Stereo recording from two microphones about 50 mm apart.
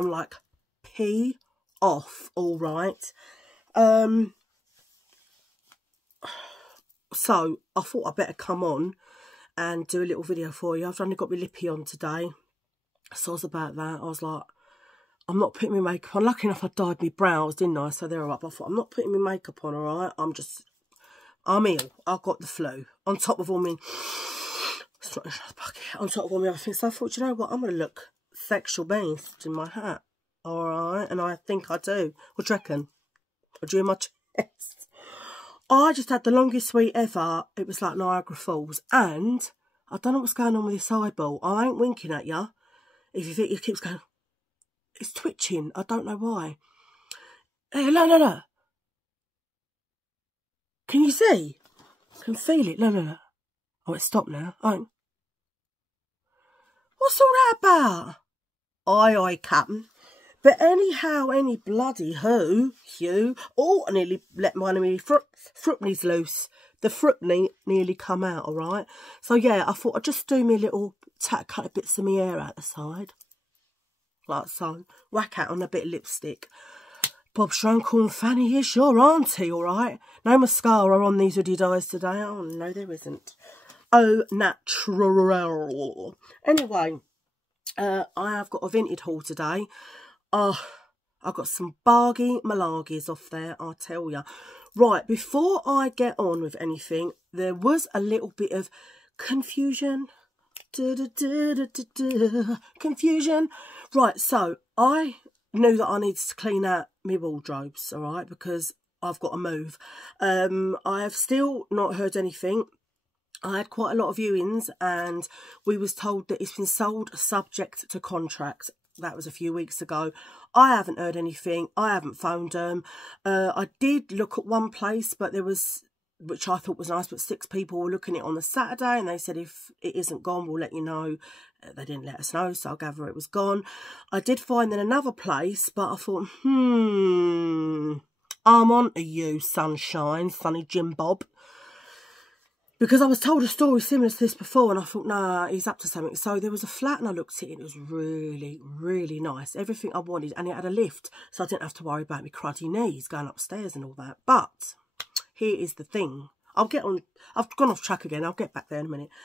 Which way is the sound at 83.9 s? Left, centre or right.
Centre.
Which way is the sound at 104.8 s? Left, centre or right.
Right.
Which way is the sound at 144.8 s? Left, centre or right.
Right.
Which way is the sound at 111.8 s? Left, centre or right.
Centre.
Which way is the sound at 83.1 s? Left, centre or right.
Left.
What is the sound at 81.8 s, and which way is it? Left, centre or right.
Speech, right.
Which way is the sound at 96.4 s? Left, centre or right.
Centre.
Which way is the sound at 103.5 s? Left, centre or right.
Right.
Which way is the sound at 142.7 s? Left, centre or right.
Centre.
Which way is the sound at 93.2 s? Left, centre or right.
Centre.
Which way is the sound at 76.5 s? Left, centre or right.
Centre.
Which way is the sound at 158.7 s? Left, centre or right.
Centre.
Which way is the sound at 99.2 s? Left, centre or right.
Right.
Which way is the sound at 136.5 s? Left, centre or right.
Centre.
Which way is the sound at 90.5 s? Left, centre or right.
Centre.